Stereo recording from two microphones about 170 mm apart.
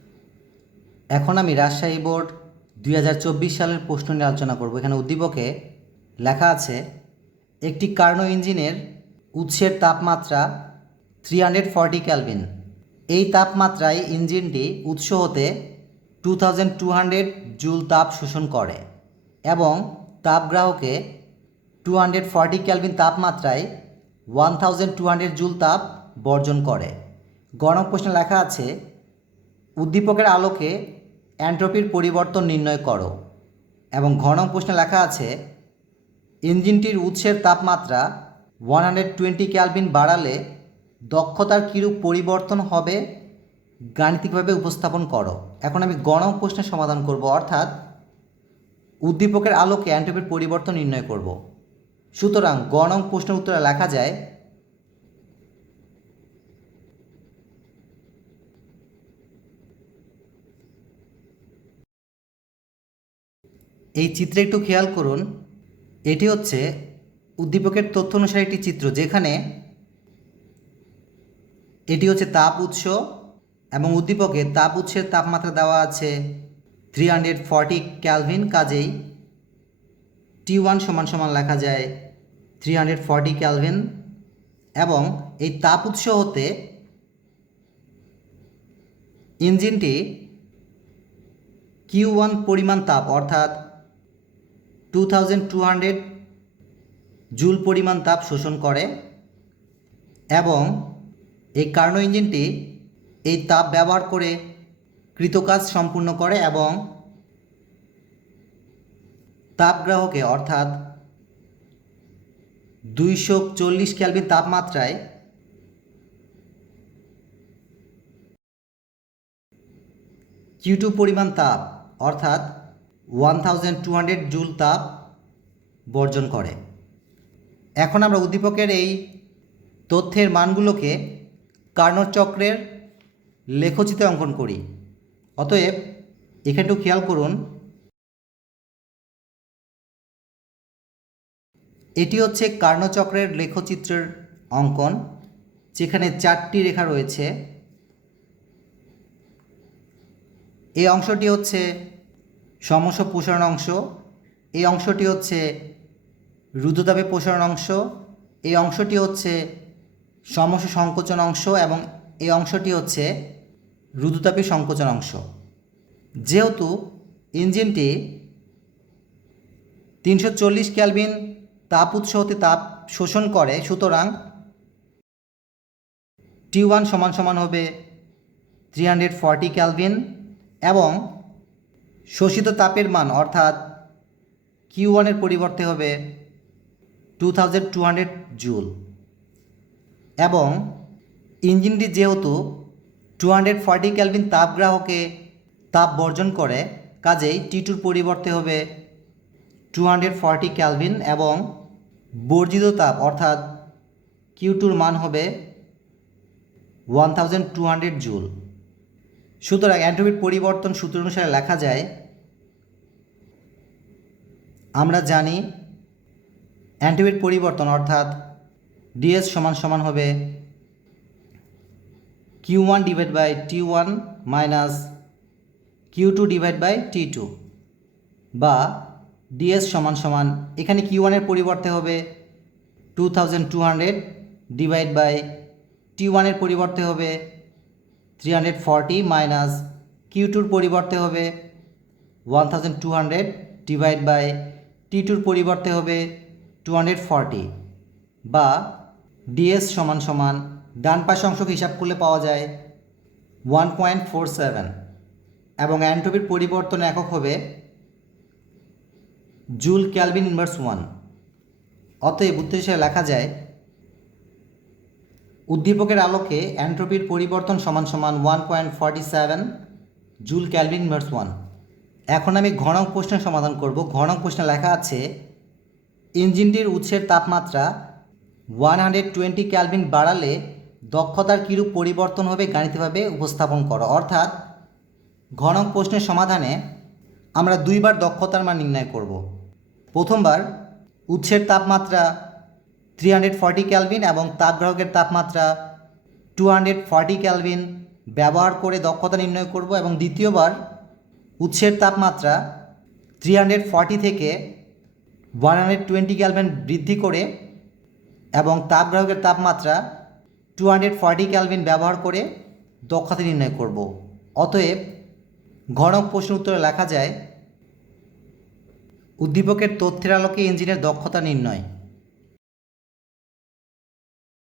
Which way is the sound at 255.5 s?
40° right (ahead or behind).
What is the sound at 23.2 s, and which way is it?
A man's voice, 30° right (ahead or behind).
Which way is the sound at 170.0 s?
50° right (ahead or behind).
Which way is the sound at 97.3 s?
55° right (ahead or behind).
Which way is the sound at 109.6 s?
55° right (ahead or behind).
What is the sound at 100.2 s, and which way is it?
Speech, 55° right (ahead or behind).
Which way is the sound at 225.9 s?
40° right (ahead or behind).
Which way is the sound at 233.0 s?
35° right (ahead or behind).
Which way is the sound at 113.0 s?
55° right (ahead or behind).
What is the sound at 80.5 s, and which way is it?
A man's voice, 55° right (ahead or behind).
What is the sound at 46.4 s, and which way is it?
Speech, 30° right (ahead or behind).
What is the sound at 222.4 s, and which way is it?
Speech, 40° right (ahead or behind).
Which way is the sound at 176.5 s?
50° right (ahead or behind).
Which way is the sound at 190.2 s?
40° right (ahead or behind).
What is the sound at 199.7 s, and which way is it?
Speech, 45° right (ahead or behind).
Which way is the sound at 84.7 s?
60° right (ahead or behind).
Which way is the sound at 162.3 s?
50° right (ahead or behind).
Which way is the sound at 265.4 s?
35° right (ahead or behind).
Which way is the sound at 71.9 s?
60° right (ahead or behind).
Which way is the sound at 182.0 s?
55° right (ahead or behind).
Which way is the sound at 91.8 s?
60° right (ahead or behind).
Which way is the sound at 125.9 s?
55° right (ahead or behind).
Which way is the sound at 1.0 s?
30° right (ahead or behind).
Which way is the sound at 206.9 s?
40° right (ahead or behind).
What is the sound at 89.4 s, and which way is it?
A man's voice, 60° right (ahead or behind).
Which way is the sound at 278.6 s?
35° right (ahead or behind).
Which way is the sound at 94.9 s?
55° right (ahead or behind).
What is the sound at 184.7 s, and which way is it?
A man's voice, 45° right (ahead or behind).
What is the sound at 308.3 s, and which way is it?
A man's voice, 40° right (ahead or behind).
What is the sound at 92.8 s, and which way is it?
Speech, 60° right (ahead or behind).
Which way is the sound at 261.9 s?
45° right (ahead or behind).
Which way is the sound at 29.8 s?
35° right (ahead or behind).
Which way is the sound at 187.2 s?
50° right (ahead or behind).